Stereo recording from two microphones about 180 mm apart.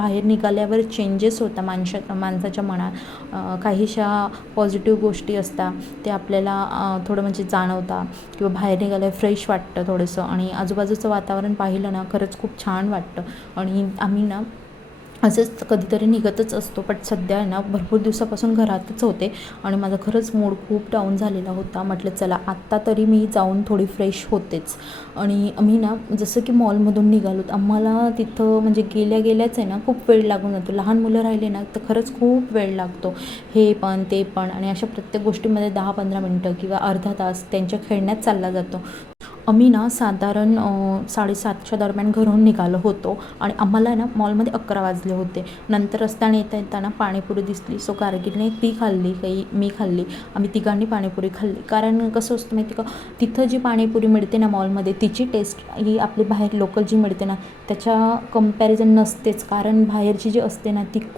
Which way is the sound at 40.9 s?
Centre (ahead or behind).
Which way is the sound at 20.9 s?
Centre (ahead or behind).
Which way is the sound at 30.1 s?
35° right (ahead or behind).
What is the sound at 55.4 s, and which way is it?
A woman's voice, 30° right (ahead or behind).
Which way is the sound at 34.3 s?
35° right (ahead or behind).